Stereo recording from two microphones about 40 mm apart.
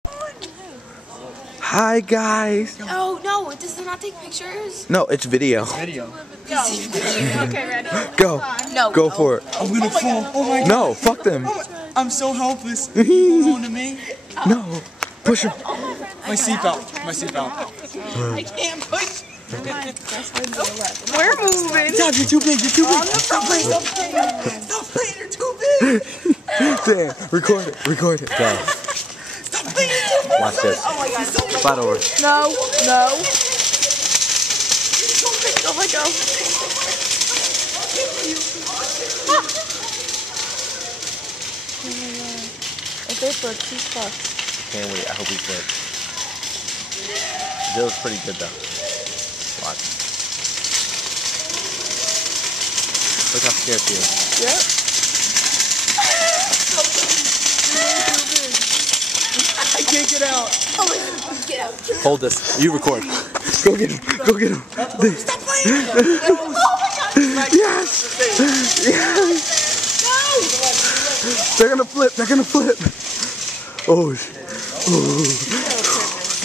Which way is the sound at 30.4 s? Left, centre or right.
Centre.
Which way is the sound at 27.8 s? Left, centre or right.
Centre.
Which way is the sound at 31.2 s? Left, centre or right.
Right.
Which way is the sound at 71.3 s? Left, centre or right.
Centre.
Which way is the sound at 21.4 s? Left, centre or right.
Left.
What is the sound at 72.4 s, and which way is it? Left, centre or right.
Speech, left.